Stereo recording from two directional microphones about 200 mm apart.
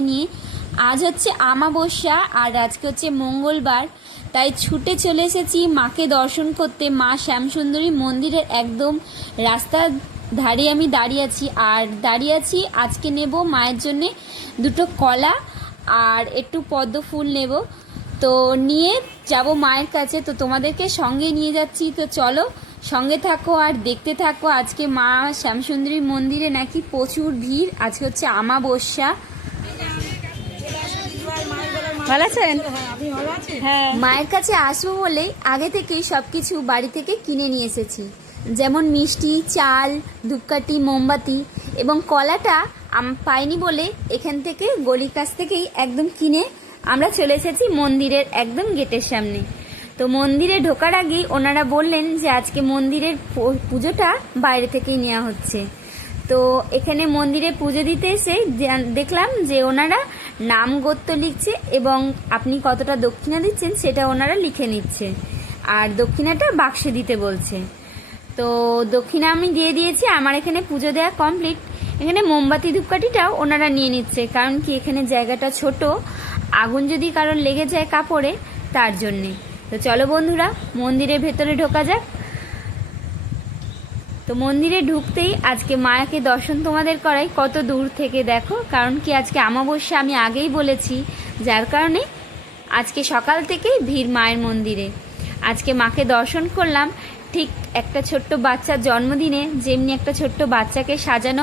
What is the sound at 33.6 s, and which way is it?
A woman's voice, 30° right (ahead or behind).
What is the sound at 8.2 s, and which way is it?
A woman's voice, 25° right (ahead or behind).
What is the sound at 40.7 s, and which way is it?
A woman's voice, 10° right (ahead or behind).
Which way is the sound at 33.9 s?
15° right (ahead or behind).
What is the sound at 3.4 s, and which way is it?
A woman's voice, 25° right (ahead or behind).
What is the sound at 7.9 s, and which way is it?
Speech, 15° right (ahead or behind).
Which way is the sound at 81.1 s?
10° right (ahead or behind).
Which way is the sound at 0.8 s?
25° right (ahead or behind).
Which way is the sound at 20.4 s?
20° right (ahead or behind).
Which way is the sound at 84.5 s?
10° right (ahead or behind).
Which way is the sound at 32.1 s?
20° right (ahead or behind).